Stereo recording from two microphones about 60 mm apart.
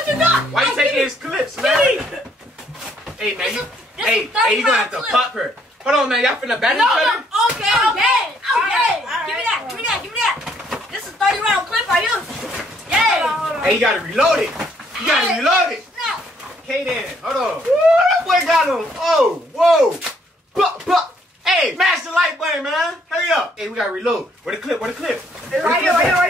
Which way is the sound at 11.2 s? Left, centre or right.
Centre.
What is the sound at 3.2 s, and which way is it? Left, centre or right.
A man's voice, centre.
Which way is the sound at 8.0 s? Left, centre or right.
Centre.